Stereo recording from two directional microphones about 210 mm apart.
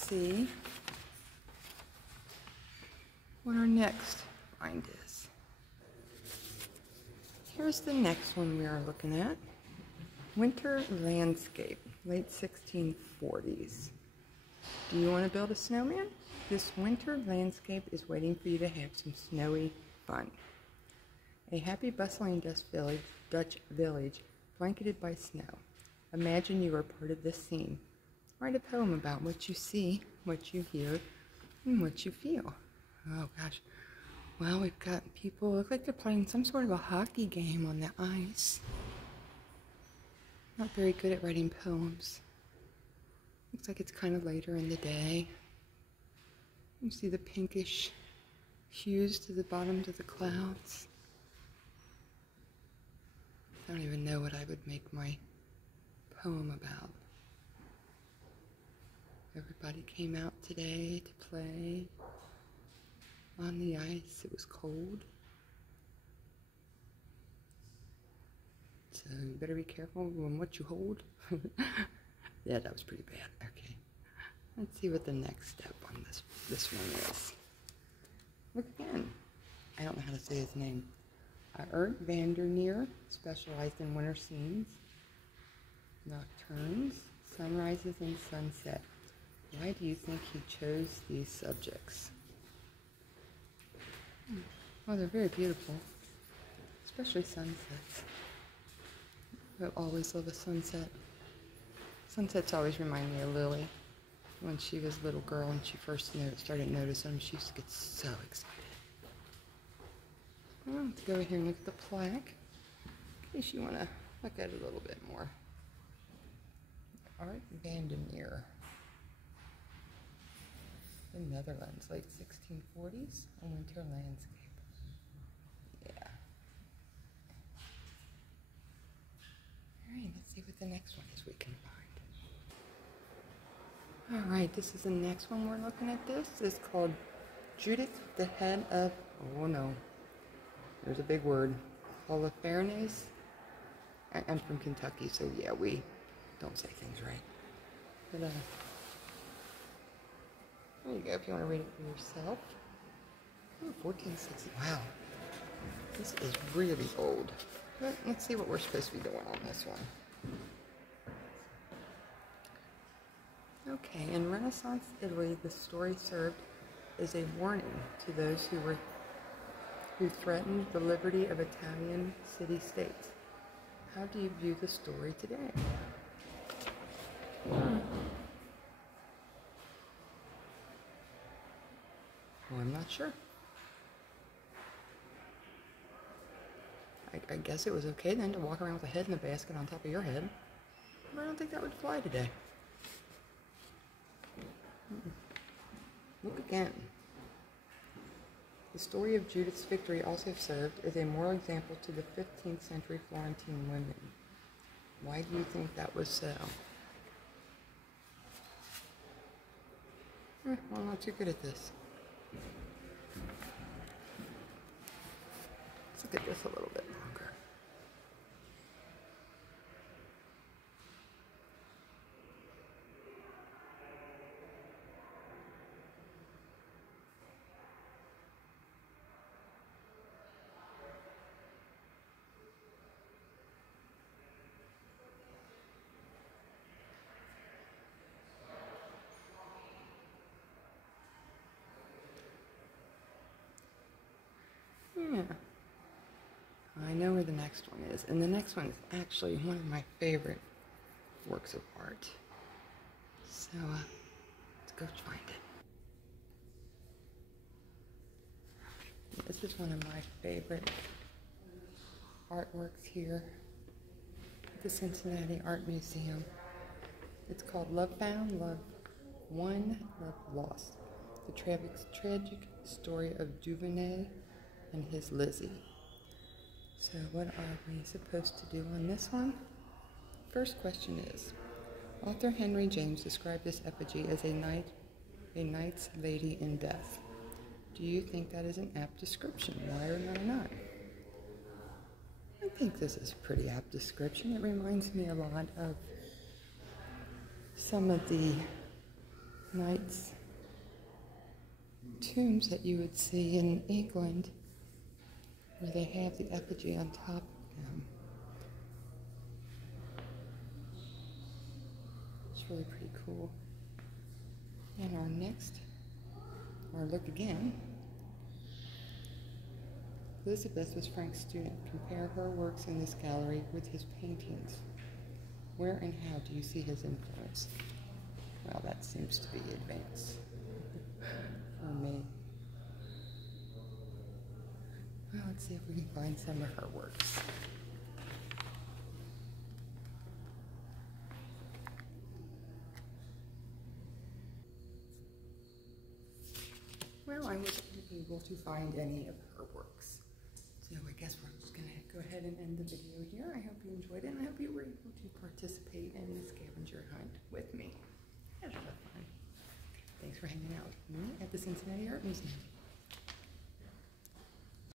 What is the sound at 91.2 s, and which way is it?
Speech, centre (ahead or behind).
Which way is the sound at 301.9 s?
20° right (ahead or behind).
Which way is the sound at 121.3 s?
5° right (ahead or behind).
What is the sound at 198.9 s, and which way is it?
Speech, 10° left (ahead or behind).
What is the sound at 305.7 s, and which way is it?
Speech, 20° right (ahead or behind).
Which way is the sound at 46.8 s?
Centre (ahead or behind).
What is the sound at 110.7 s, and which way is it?
Speech, centre (ahead or behind).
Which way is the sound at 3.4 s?
5° right (ahead or behind).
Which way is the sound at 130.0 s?
10° right (ahead or behind).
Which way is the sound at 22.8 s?
10° left (ahead or behind).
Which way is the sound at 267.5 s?
15° right (ahead or behind).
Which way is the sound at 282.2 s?
25° right (ahead or behind).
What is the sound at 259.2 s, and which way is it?
A woman's voice, 5° right (ahead or behind).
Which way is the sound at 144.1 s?
5° right (ahead or behind).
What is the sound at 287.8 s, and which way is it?
Speech, 25° right (ahead or behind).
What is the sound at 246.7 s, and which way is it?
Speech, 10° right (ahead or behind).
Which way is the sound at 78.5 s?
10° left (ahead or behind).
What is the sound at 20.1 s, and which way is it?
Speech, centre (ahead or behind).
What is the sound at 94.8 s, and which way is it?
Speech, 5° right (ahead or behind).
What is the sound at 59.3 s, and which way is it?
Speech, 5° right (ahead or behind).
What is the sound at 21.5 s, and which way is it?
Speech, 5° left (ahead or behind).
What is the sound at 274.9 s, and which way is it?
Speech, 20° right (ahead or behind).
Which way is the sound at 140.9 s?
10° right (ahead or behind).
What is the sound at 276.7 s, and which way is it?
Speech, 10° right (ahead or behind).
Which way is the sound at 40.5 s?
5° right (ahead or behind).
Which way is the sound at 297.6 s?
10° right (ahead or behind).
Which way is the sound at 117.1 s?
10° right (ahead or behind).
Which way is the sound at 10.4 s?
10° left (ahead or behind).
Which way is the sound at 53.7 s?
5° right (ahead or behind).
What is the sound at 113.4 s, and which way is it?
Speech, 10° right (ahead or behind).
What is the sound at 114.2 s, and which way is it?
Speech, 5° right (ahead or behind).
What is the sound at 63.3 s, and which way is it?
Speech, 5° right (ahead or behind).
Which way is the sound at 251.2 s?
Centre (ahead or behind).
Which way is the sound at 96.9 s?
10° left (ahead or behind).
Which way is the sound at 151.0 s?
5° right (ahead or behind).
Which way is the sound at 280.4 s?
25° right (ahead or behind).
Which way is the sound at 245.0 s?
10° right (ahead or behind).